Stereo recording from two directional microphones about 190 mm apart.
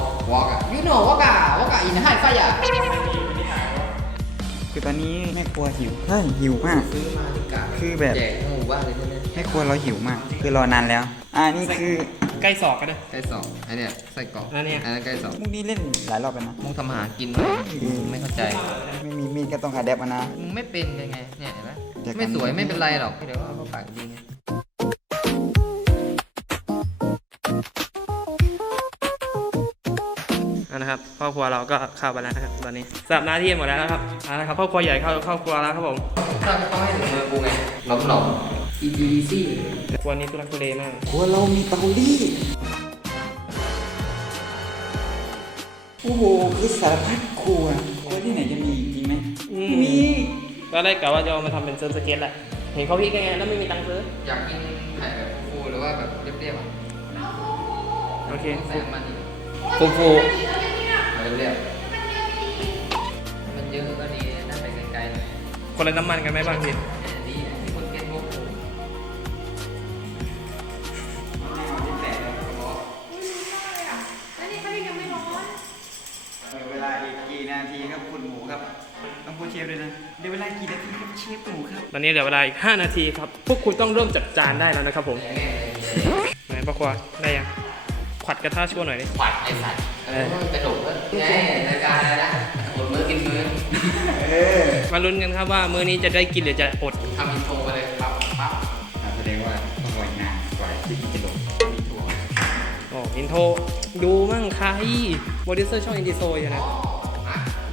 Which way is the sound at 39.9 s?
Centre (ahead or behind).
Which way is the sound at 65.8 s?
5° left (ahead or behind).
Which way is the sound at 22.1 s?
5° right (ahead or behind).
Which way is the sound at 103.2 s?
Centre (ahead or behind).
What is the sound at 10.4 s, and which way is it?
Speech, 15° left (ahead or behind).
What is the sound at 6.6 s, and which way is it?
Speech, 10° left (ahead or behind).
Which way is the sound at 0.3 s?
45° left (ahead or behind).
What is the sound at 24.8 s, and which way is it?
Music, centre (ahead or behind).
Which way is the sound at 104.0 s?
15° left (ahead or behind).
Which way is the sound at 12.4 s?
45° right (ahead or behind).